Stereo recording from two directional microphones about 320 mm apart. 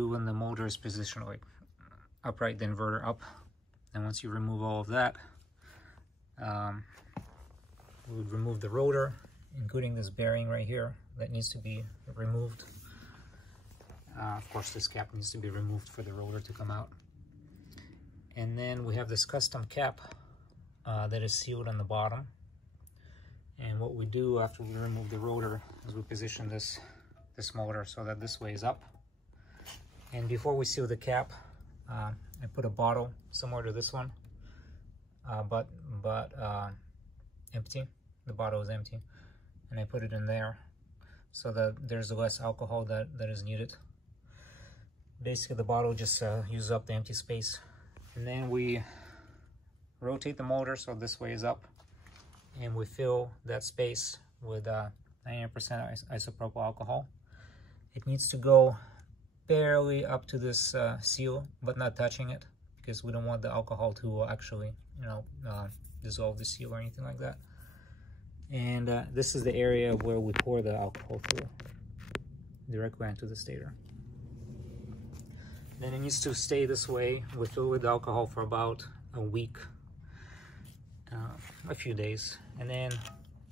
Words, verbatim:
when the motor is positioned like upright, the inverter up. And once you remove all of that, um, we would remove the rotor, including this bearing right here that needs to be removed. Uh, of course, this cap needs to be removed for the rotor to come out. And then we have this custom cap uh, that is sealed on the bottom. And what we do after we remove the rotor is we position this, this motor so that this way is up. And before we seal the cap, uh, I put a bottle similar to this one, uh, but, but uh, empty. The bottle is empty. And I put it in there so that there's less alcohol that, that is needed. Basically, the bottle just uh, uses up the empty space. And then we rotate the motor so this way is up, and we fill that space with uh, ninety percent isopropyl alcohol. It needs to go barely up to this uh, seal, but not touching it, because we don't want the alcohol to actually, you know, uh, dissolve the seal or anything like that. And uh, this is the area where we pour the alcohol through, directly into the stator. Then it needs to stay this way. We fill with alcohol for about a week, uh, a few days, and then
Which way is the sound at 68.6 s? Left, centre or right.
Centre.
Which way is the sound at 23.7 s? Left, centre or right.
Centre.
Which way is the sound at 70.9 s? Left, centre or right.
Centre.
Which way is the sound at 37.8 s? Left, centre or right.
Centre.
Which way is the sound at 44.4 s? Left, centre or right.
Centre.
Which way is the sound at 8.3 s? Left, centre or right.
Centre.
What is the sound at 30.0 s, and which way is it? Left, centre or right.
Speech, centre.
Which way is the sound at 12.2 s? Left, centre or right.
Centre.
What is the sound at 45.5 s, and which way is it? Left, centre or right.
Speech, centre.